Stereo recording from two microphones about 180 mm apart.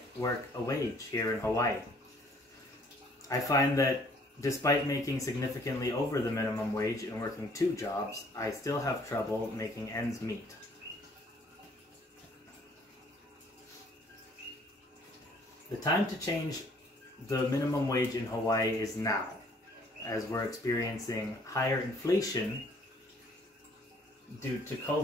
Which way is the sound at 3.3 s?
20° left (ahead or behind).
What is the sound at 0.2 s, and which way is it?
Speech, 20° left (ahead or behind).